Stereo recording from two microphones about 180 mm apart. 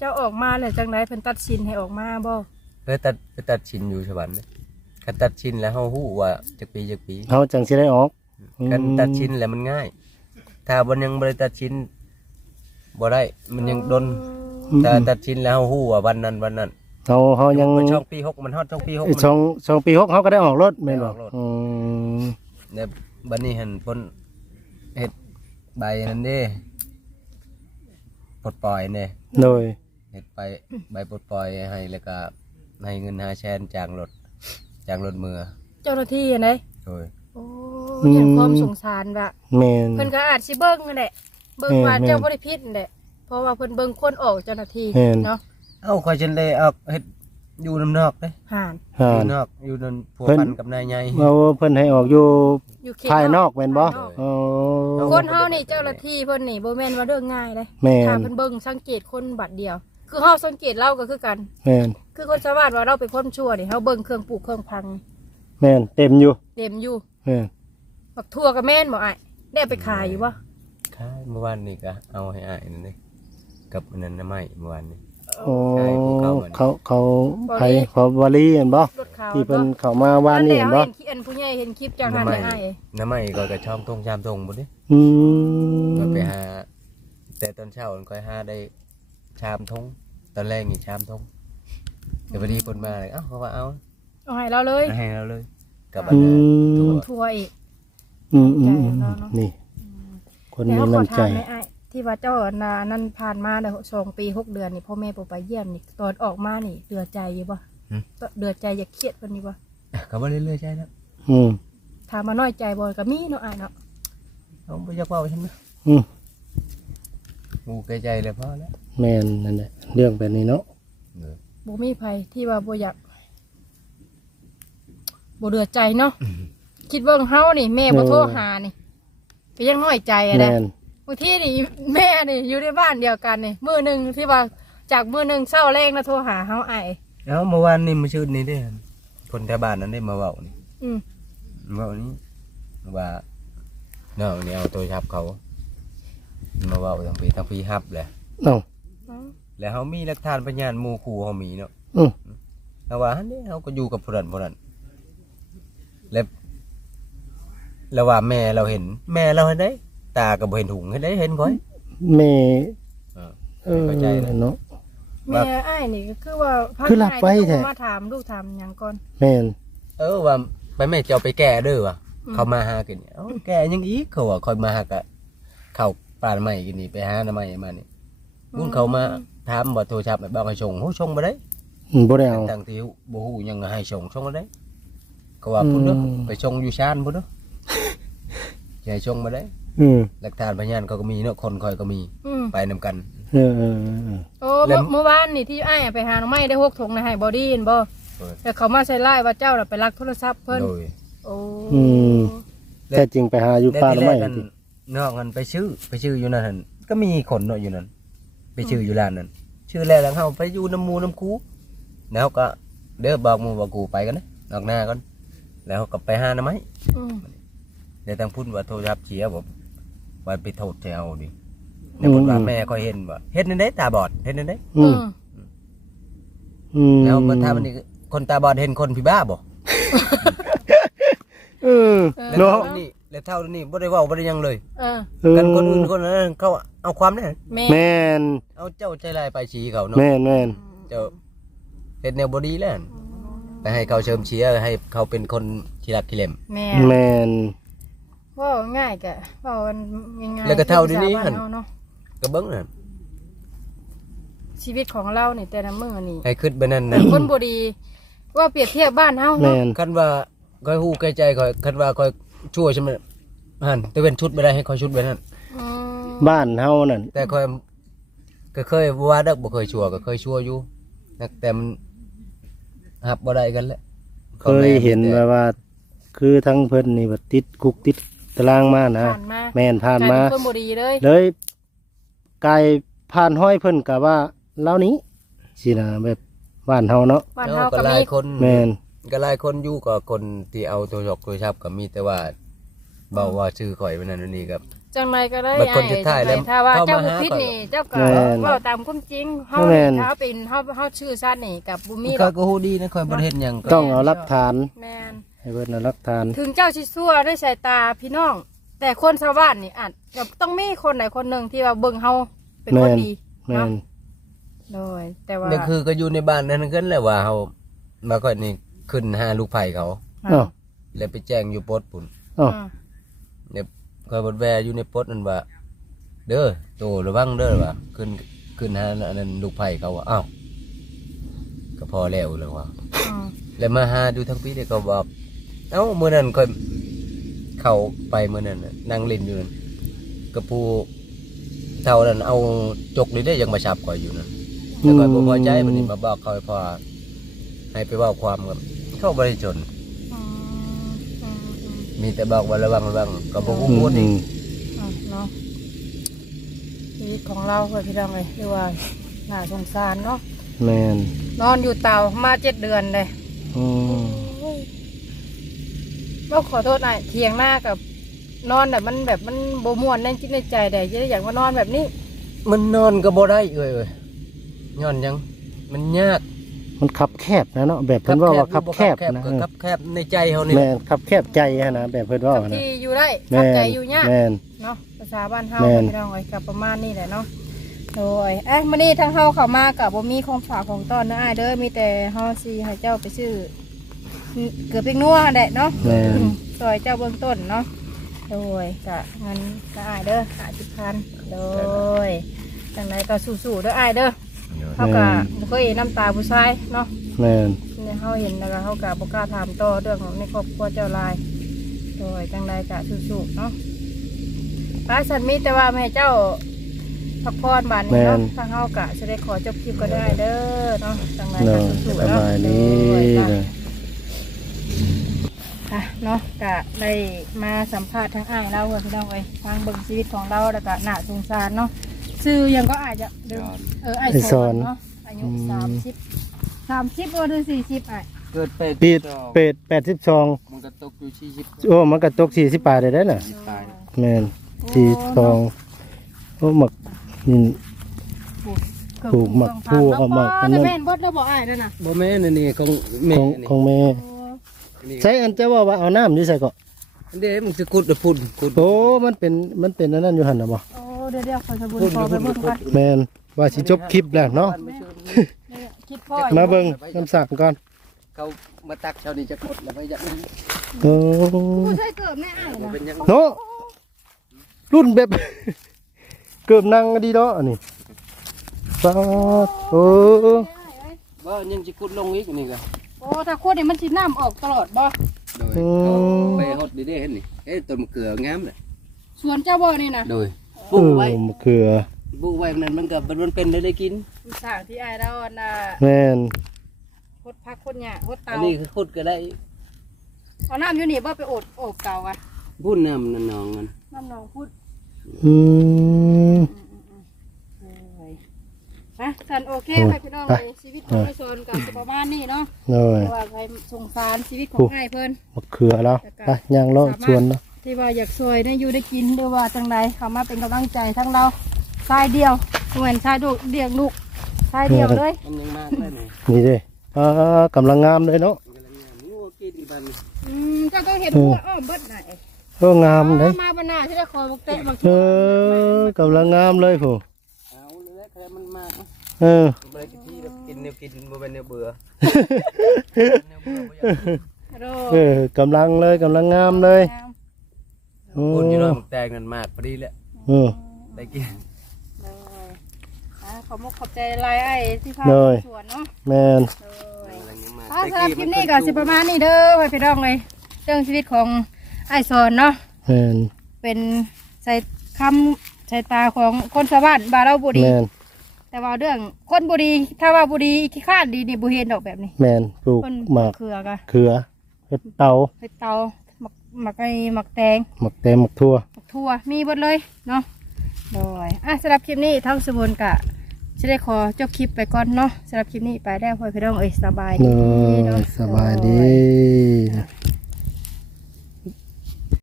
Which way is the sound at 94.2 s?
20° left (ahead or behind).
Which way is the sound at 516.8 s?
70° left (ahead or behind).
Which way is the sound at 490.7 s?
45° right (ahead or behind).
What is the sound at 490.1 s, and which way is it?
Speech, 25° right (ahead or behind).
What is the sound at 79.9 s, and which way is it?
Speech, 10° right (ahead or behind).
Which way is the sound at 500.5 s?
5° left (ahead or behind).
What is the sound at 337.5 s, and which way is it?
Speech, 25° right (ahead or behind).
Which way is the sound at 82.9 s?
10° right (ahead or behind).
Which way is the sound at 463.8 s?
40° right (ahead or behind).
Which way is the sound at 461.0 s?
10° left (ahead or behind).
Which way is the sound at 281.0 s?
Centre (ahead or behind).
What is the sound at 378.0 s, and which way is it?
A man's voice, 25° right (ahead or behind).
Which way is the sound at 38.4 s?
25° left (ahead or behind).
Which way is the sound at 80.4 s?
15° left (ahead or behind).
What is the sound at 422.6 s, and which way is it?
Speech, 35° left (ahead or behind).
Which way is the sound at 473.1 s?
5° right (ahead or behind).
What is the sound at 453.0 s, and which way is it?
Speech, 65° right (ahead or behind).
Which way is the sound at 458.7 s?
50° right (ahead or behind).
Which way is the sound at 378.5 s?
15° right (ahead or behind).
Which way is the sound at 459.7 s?
40° right (ahead or behind).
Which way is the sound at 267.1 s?
25° right (ahead or behind).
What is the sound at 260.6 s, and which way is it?
Speech, 20° right (ahead or behind).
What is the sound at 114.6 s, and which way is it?
Speech, 20° right (ahead or behind).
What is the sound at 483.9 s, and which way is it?
Speech, 15° right (ahead or behind).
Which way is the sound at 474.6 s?
5° right (ahead or behind).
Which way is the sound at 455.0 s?
50° right (ahead or behind).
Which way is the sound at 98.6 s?
15° left (ahead or behind).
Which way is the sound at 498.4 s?
35° right (ahead or behind).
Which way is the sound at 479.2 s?
15° right (ahead or behind).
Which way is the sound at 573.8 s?
25° right (ahead or behind).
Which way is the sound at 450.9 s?
30° left (ahead or behind).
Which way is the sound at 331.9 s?
20° right (ahead or behind).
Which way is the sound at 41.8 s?
25° left (ahead or behind).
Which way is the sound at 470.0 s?
10° left (ahead or behind).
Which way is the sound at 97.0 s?
20° left (ahead or behind).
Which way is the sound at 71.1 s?
25° right (ahead or behind).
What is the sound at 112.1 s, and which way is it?
Speech, 20° left (ahead or behind).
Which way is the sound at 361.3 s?
20° left (ahead or behind).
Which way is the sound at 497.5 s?
Centre (ahead or behind).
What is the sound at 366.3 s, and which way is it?
Speech, 20° left (ahead or behind).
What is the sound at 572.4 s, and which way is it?
Speech, 15° right (ahead or behind).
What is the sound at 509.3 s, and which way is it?
Speech, 10° left (ahead or behind).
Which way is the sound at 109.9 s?
25° right (ahead or behind).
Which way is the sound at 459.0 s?
70° right (ahead or behind).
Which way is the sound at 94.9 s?
15° right (ahead or behind).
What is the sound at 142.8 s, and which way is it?
Speech, 15° right (ahead or behind).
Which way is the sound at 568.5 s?
5° right (ahead or behind).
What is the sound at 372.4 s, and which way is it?
A man's voice, 15° right (ahead or behind).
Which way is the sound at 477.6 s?
Centre (ahead or behind).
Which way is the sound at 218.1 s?
15° right (ahead or behind).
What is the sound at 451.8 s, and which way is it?
Speech, 80° right.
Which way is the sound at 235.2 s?
15° right (ahead or behind).